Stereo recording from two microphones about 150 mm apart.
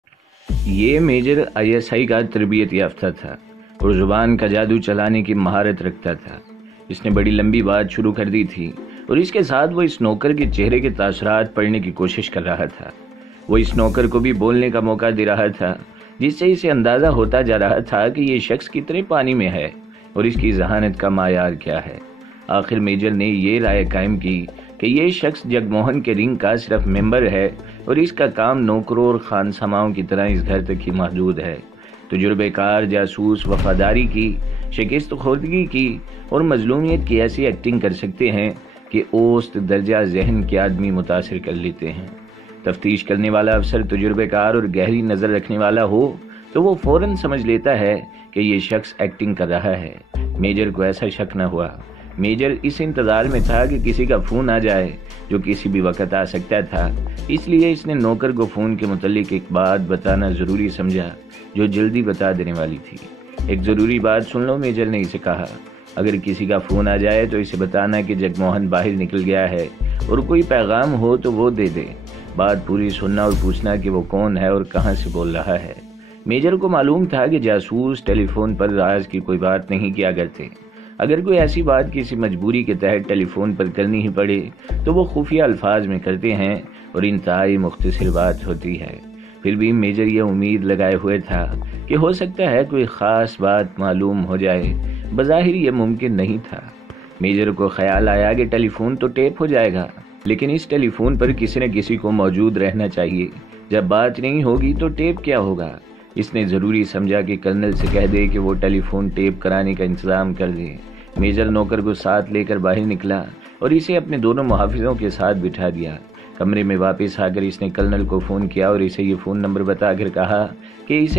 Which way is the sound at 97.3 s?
35° right (ahead or behind).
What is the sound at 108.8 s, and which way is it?
Speech, 20° right (ahead or behind).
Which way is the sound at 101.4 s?
Centre (ahead or behind).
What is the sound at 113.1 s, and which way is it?
Speech, 40° right (ahead or behind).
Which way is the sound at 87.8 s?
45° right (ahead or behind).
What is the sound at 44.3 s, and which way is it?
Speech, 30° right (ahead or behind).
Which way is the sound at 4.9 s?
15° right (ahead or behind).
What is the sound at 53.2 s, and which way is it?
Speech, 20° right (ahead or behind).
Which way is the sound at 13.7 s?
20° right (ahead or behind).